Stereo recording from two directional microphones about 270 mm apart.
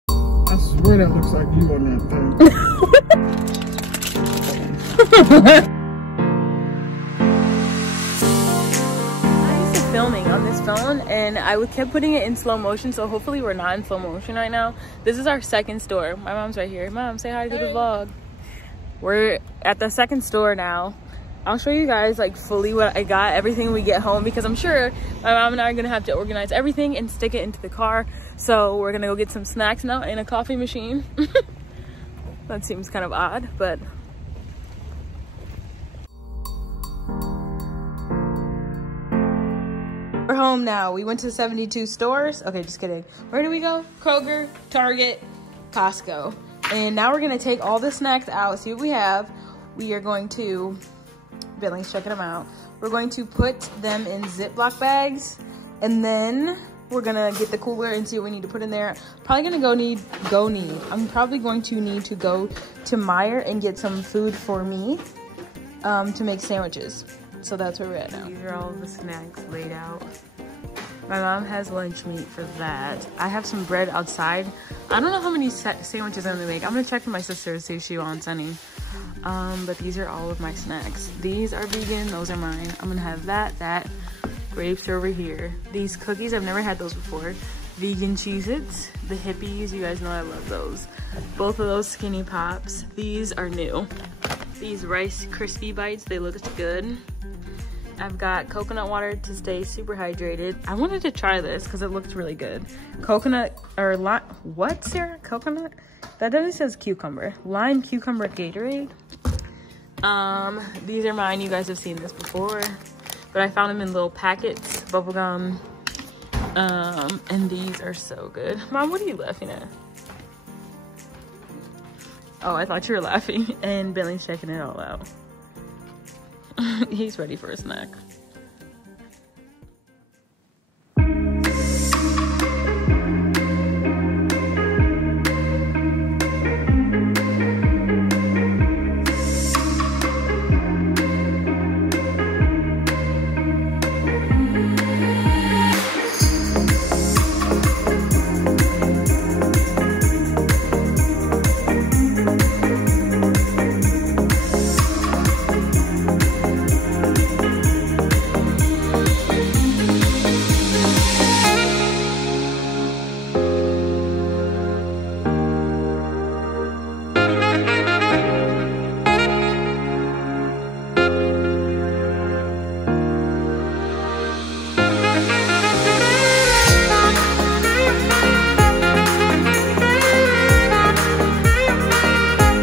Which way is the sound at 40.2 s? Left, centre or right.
Centre.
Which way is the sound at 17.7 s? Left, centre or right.
Centre.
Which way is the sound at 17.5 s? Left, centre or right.
Left.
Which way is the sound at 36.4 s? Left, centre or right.
Centre.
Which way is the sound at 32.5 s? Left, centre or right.
Centre.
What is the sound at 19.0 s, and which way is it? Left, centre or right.
Speech, centre.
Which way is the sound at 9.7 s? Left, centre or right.
Centre.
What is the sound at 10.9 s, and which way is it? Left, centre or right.
Speech, centre.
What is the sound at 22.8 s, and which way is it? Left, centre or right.
Speech, centre.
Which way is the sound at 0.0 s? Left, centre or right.
Centre.